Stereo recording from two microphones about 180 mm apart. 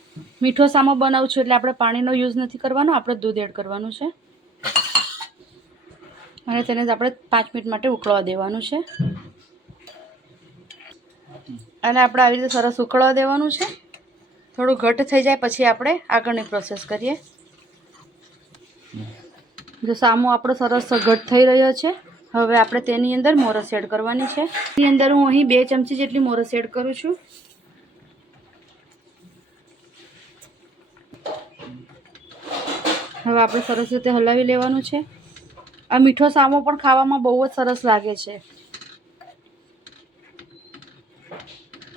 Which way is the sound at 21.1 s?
20° right (ahead or behind).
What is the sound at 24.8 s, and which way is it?
A woman's voice, 35° right (ahead or behind).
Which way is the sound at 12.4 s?
15° right (ahead or behind).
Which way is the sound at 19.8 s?
25° right (ahead or behind).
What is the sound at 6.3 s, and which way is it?
Speech, 30° right (ahead or behind).